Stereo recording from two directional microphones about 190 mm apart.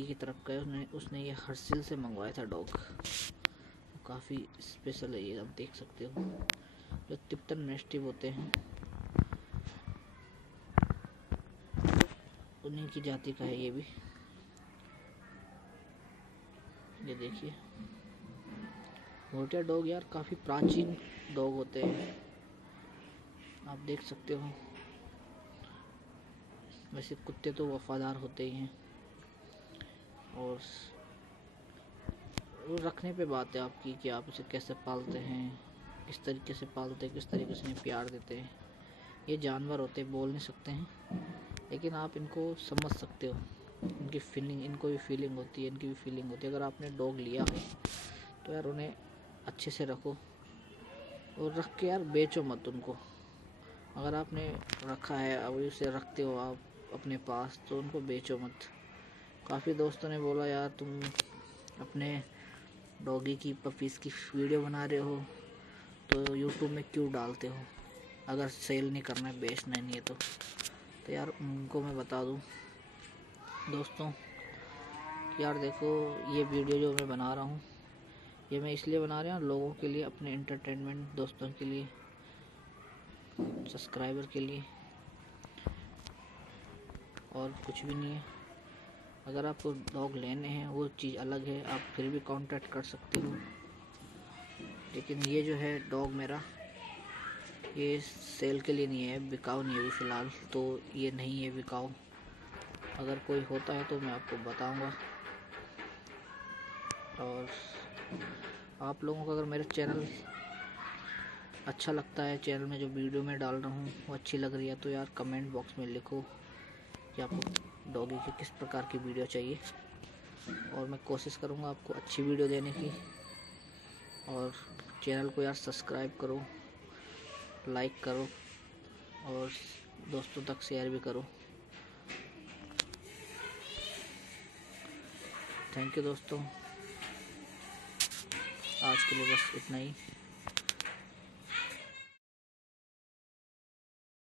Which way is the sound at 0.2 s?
15° right (ahead or behind).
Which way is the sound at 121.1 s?
Centre (ahead or behind).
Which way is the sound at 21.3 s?
20° right (ahead or behind).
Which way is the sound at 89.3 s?
20° right (ahead or behind).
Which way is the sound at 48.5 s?
20° right (ahead or behind).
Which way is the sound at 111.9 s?
20° right (ahead or behind).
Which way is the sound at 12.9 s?
25° right (ahead or behind).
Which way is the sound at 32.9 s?
20° right (ahead or behind).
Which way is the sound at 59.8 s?
Centre (ahead or behind).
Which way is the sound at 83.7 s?
25° right (ahead or behind).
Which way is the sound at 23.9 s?
20° right (ahead or behind).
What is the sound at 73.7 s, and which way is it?
Speech, centre (ahead or behind).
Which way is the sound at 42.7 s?
15° right (ahead or behind).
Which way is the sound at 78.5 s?
25° right (ahead or behind).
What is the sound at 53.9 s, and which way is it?
Speech, 20° right (ahead or behind).